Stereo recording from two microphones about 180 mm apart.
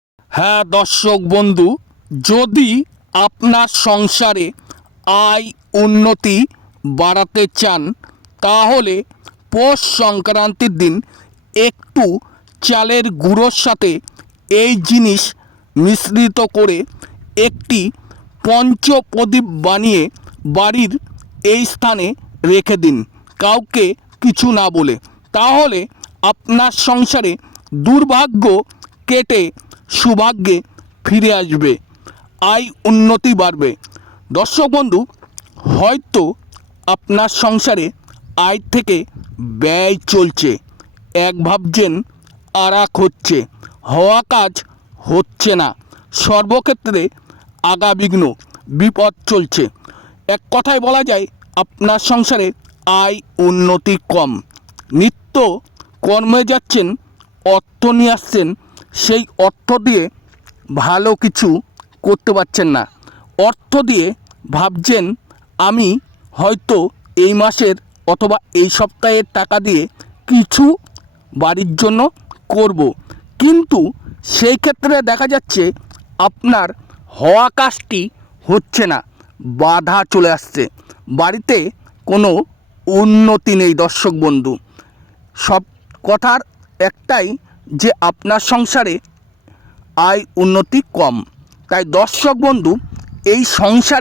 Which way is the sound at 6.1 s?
45° left (ahead or behind).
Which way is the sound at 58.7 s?
35° left (ahead or behind).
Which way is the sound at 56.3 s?
35° left (ahead or behind).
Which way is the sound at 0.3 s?
35° left (ahead or behind).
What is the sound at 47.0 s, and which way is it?
Speech, 35° left (ahead or behind).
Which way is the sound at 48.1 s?
20° left (ahead or behind).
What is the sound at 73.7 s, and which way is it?
Speech, 30° left (ahead or behind).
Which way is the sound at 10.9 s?
25° left (ahead or behind).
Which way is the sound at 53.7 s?
40° left (ahead or behind).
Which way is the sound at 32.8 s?
20° left (ahead or behind).